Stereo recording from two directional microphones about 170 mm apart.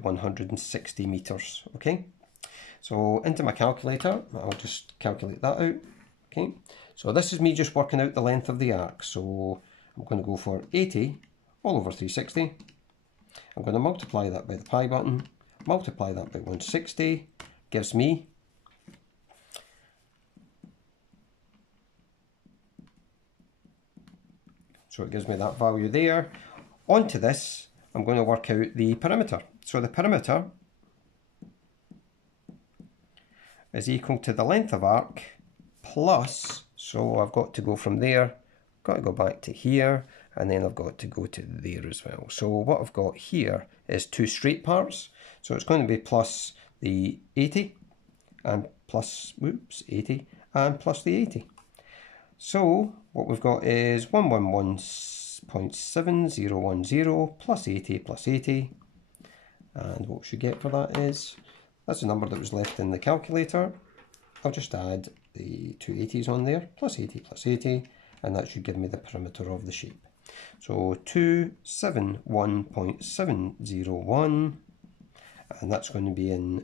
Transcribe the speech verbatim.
one hundred sixty meters. Okay, so into my calculator, I'll just calculate that out. Okay, so this is me just working out the length of the arc. So I'm going to go for eighty all over three hundred sixty. I'm going to multiply that by the pi button, multiply that by one hundred sixty, gives me so it gives me that value there. Onto this, I'm going to work out the perimeter. So the perimeter is equal to the length of arc plus, so I've got to go from there, got to go back to here, and then I've got to go to there as well. So what I've got here is two straight parts. So it's going to be plus the eighty and plus, whoops, eighty and plus the eighty. So what we've got is one hundred eleven point seven zero one zero plus eighty plus eighty. And what we should get for that is, that's the number that was left in the calculator. I'll just add the two eighties on there, plus eighty plus eighty, and that should give me the perimeter of the shape. So two hundred seventy-one point seven zero one, and that's going to be in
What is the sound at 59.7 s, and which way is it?
Speech, 40° left (ahead or behind).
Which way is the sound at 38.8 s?
55° left (ahead or behind).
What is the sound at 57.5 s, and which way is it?
Speech, 40° left (ahead or behind).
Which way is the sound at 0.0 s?
45° left (ahead or behind).